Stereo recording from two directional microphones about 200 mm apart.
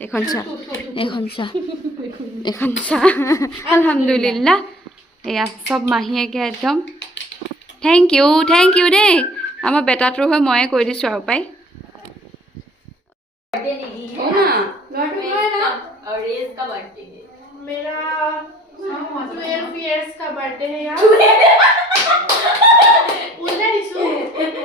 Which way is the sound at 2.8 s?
5° left (ahead or behind).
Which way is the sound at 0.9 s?
25° left (ahead or behind).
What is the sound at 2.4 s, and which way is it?
A woman's voice, 20° left (ahead or behind).